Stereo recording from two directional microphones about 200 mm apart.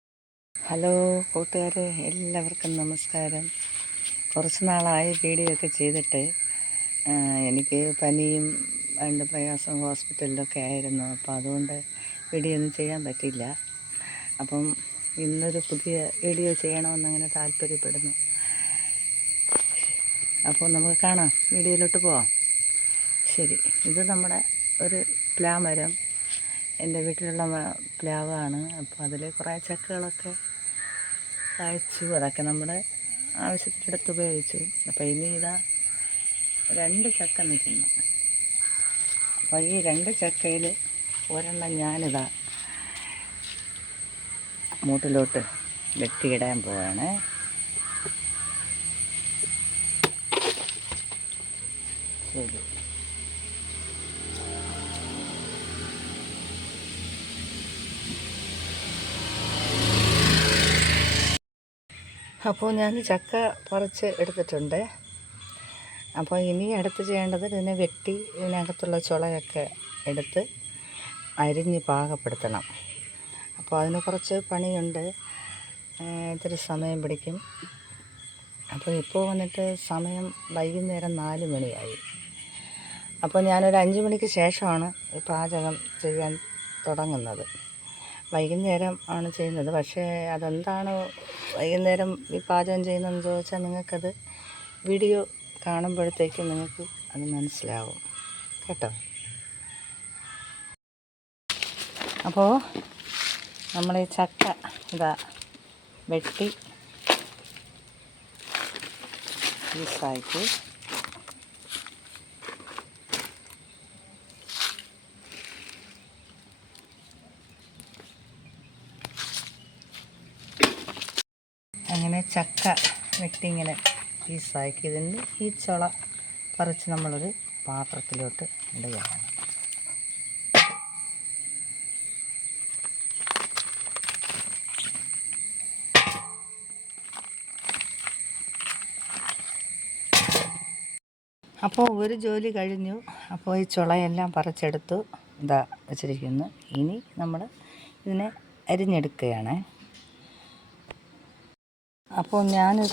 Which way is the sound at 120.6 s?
Centre (ahead or behind).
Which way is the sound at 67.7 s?
5° right (ahead or behind).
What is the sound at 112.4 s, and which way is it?
Vehicle, 10° left (ahead or behind).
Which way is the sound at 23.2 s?
10° right (ahead or behind).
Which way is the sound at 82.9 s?
5° right (ahead or behind).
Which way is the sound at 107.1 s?
5° left (ahead or behind).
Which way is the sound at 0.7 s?
15° right (ahead or behind).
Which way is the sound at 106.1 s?
5° left (ahead or behind).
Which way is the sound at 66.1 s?
10° right (ahead or behind).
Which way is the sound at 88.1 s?
5° right (ahead or behind).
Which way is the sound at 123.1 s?
10° right (ahead or behind).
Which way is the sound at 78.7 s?
5° right (ahead or behind).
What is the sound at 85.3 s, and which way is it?
Speech, 30° right (ahead or behind).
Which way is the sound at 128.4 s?
10° right (ahead or behind).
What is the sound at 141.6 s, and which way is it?
Speech, 5° right (ahead or behind).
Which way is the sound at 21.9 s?
5° right (ahead or behind).